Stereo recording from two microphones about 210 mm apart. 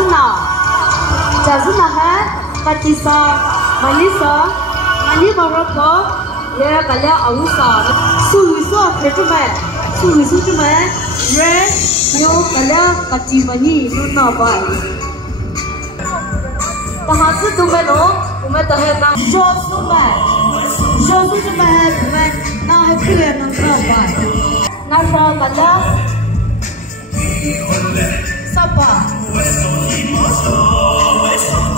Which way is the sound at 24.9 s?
20° left (ahead or behind).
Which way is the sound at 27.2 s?
40° left (ahead or behind).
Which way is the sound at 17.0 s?
15° left (ahead or behind).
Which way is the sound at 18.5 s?
30° left (ahead or behind).